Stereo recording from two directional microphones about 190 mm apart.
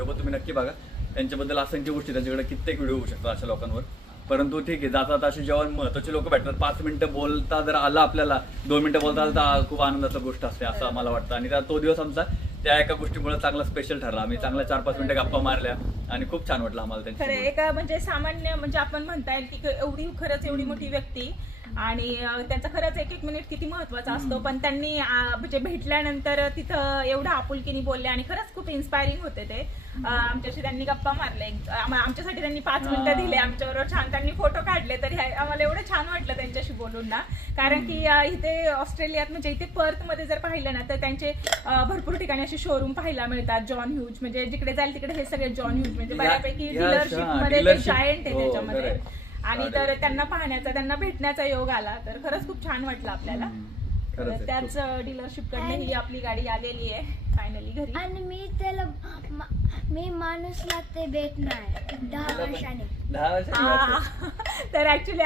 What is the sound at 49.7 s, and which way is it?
A woman's voice, 15° right (ahead or behind).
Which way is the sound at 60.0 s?
5° right (ahead or behind).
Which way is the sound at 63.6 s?
15° right (ahead or behind).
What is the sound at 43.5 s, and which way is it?
A woman's voice, 10° right (ahead or behind).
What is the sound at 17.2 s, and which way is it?
A woman's voice, 10° right (ahead or behind).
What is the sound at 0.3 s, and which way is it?
A man's voice, 5° left (ahead or behind).